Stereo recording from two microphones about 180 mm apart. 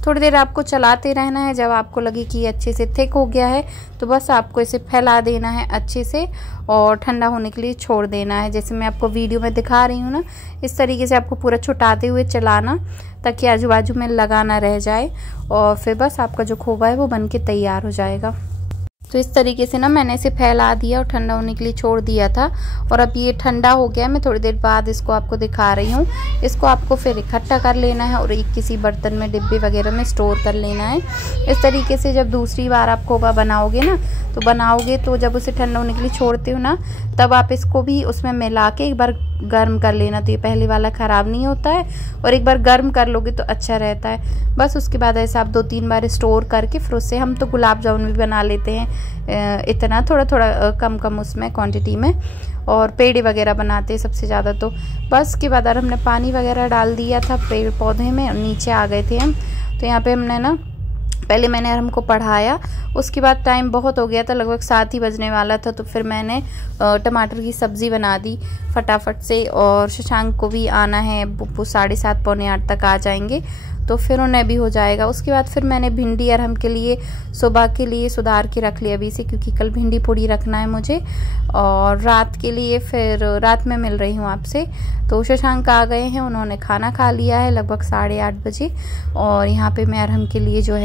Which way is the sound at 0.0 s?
20° left (ahead or behind).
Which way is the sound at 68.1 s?
15° left (ahead or behind).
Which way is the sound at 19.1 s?
35° left (ahead or behind).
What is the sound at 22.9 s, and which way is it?
A woman's voice, 25° left (ahead or behind).